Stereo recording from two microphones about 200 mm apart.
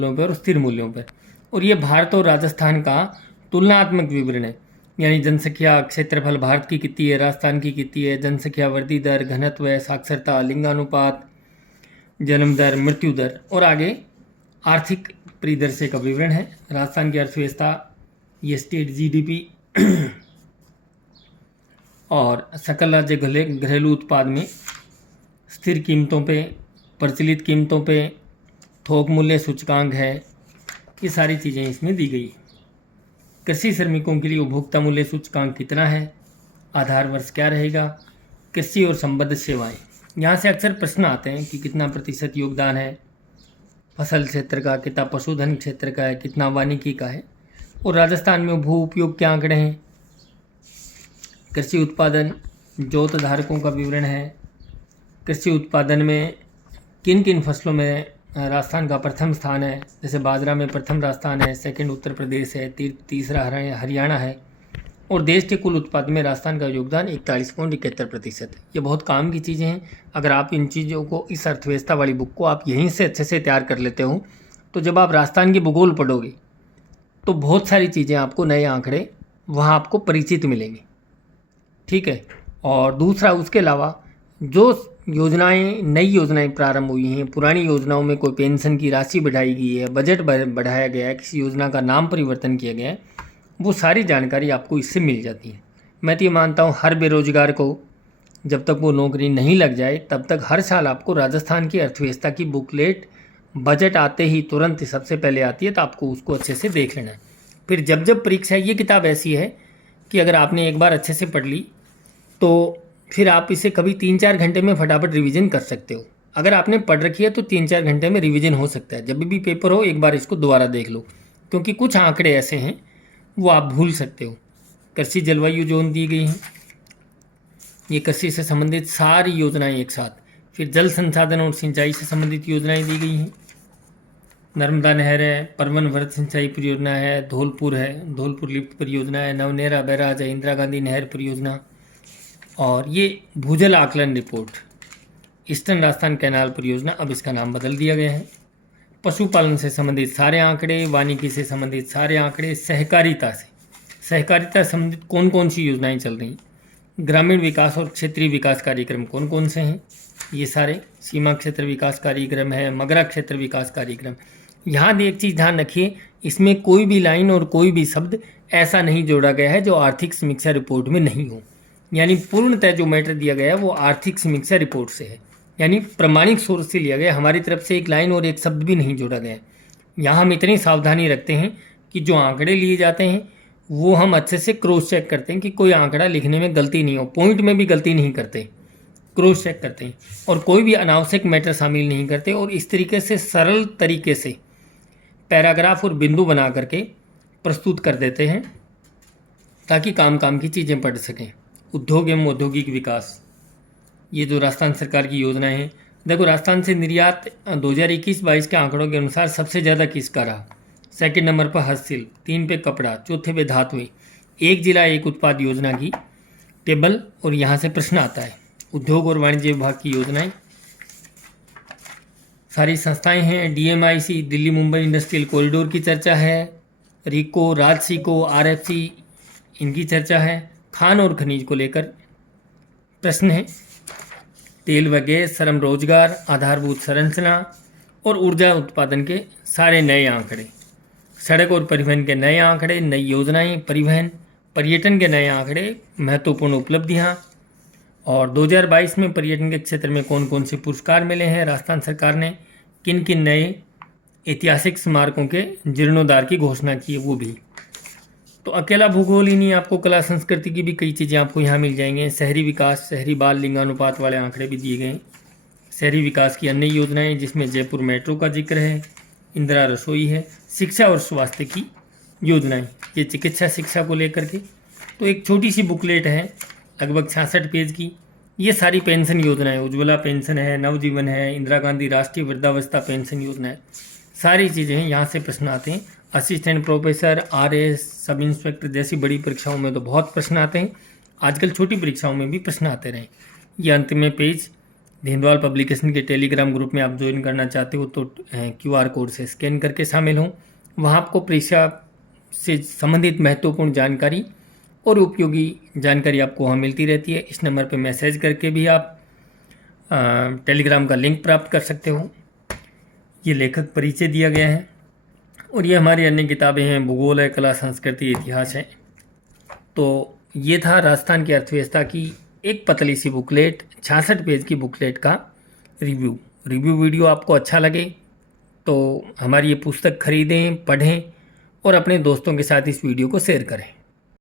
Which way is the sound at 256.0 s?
85° left.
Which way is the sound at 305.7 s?
70° left (ahead or behind).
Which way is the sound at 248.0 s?
90° left.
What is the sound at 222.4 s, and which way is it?
Speech, 70° left (ahead or behind).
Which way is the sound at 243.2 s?
75° left (ahead or behind).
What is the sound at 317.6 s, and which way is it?
Speech, 35° left (ahead or behind).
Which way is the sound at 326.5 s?
50° left (ahead or behind).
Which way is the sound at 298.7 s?
45° left (ahead or behind).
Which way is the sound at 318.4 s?
80° left.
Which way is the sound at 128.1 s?
70° left (ahead or behind).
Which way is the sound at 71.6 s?
35° left (ahead or behind).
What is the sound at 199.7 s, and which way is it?
Speech, 65° left (ahead or behind).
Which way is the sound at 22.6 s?
40° left (ahead or behind).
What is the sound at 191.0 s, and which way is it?
Speech, 60° left (ahead or behind).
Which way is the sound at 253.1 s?
70° left (ahead or behind).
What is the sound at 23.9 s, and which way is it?
Speech, 70° left (ahead or behind).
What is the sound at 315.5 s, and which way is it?
Speech, 90° left.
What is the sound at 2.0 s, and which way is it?
Speech, 75° left (ahead or behind).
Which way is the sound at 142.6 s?
65° left (ahead or behind).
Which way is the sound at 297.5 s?
90° left.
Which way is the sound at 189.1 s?
65° left (ahead or behind).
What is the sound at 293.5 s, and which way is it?
Speech, 80° left.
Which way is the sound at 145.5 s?
65° left (ahead or behind).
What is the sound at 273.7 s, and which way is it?
Speech, 55° left (ahead or behind).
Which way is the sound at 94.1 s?
35° left (ahead or behind).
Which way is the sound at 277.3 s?
85° left.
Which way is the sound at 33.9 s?
75° left (ahead or behind).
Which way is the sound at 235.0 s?
75° left (ahead or behind).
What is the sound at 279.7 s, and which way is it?
Speech, 75° left (ahead or behind).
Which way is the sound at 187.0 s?
45° left (ahead or behind).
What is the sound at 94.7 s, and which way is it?
Speech, 60° left (ahead or behind).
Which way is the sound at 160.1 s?
70° left (ahead or behind).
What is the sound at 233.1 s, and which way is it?
Speech, 40° left (ahead or behind).